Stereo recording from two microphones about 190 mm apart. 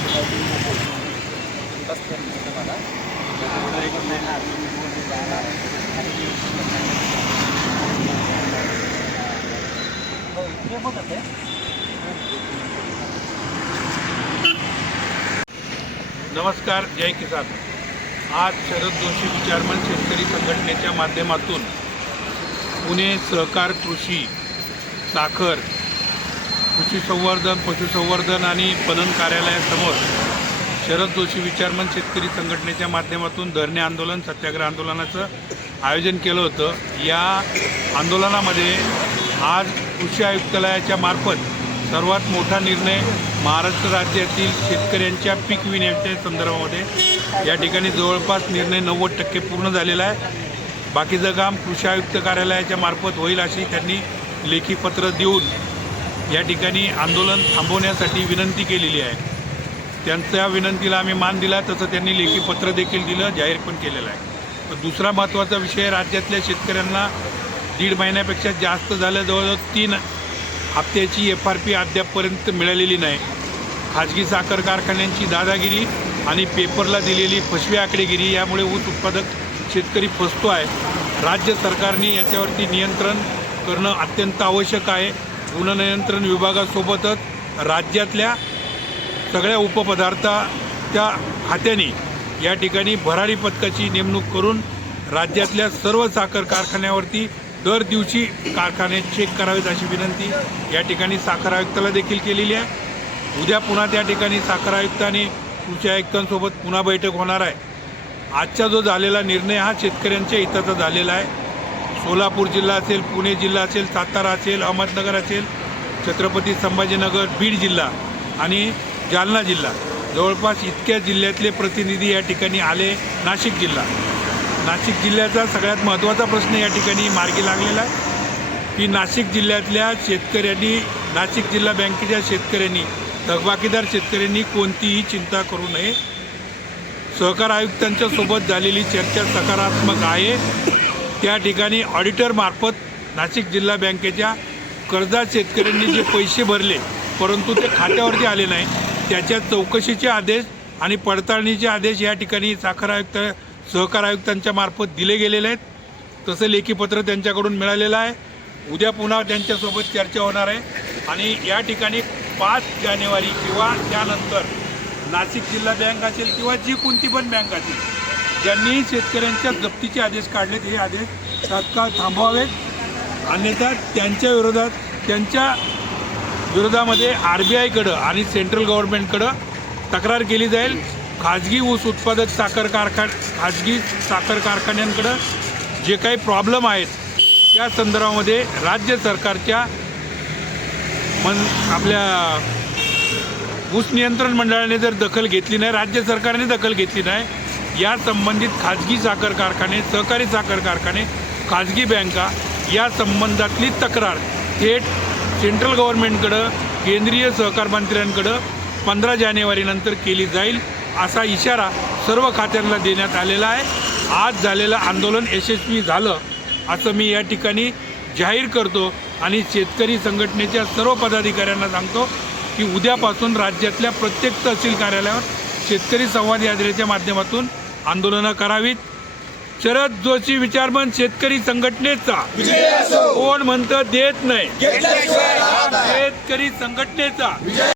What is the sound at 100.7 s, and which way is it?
Speech, centre (ahead or behind).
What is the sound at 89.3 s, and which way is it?
Speech, 5° right (ahead or behind).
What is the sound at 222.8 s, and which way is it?
Speech, centre (ahead or behind).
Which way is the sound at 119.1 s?
5° right (ahead or behind).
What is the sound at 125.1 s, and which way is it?
Speech, 10° right (ahead or behind).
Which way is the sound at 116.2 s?
5° right (ahead or behind).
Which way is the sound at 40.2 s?
Centre (ahead or behind).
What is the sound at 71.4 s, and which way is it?
Speech, centre (ahead or behind).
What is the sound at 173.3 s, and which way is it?
Speech, 35° left (ahead or behind).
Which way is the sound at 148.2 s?
5° right (ahead or behind).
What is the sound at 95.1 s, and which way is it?
Speech, 5° right (ahead or behind).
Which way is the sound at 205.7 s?
Centre (ahead or behind).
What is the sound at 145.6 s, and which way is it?
Speech, 40° right (ahead or behind).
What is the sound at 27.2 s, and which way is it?
Speech, centre (ahead or behind).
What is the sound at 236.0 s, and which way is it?
Speech, centre (ahead or behind).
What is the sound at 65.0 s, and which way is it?
Speech, centre (ahead or behind).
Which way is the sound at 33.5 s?
Centre (ahead or behind).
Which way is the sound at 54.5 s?
Centre (ahead or behind).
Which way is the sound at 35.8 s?
Centre (ahead or behind).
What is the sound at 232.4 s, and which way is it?
Battle cry, 35° left (ahead or behind).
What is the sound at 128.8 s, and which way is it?
Speech, 5° right (ahead or behind).